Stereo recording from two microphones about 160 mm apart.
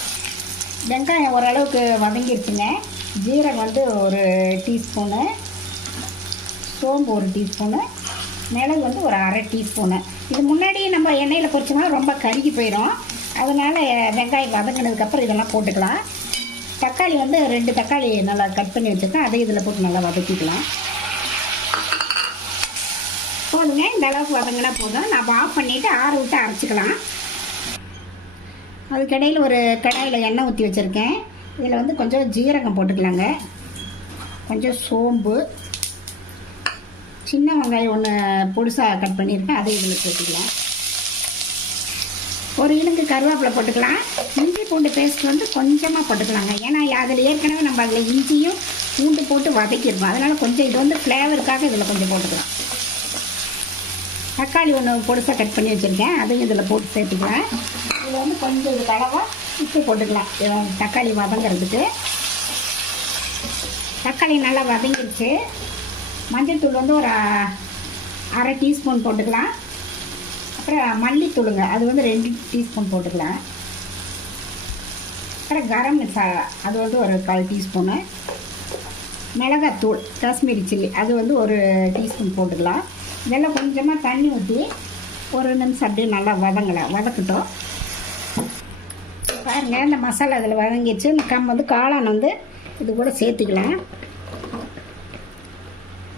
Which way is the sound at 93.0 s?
60° left (ahead or behind).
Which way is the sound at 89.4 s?
50° left (ahead or behind).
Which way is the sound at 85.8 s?
60° left (ahead or behind).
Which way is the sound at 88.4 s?
15° left (ahead or behind).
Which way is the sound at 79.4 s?
65° left (ahead or behind).